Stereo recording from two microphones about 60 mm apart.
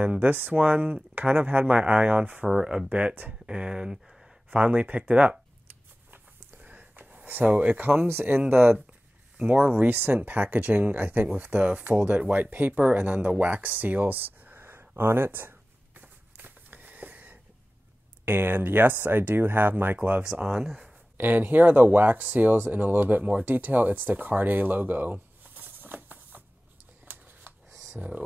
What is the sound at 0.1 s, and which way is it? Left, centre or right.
Speech, right.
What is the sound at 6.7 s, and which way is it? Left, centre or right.
Speech, right.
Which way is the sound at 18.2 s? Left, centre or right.
Right.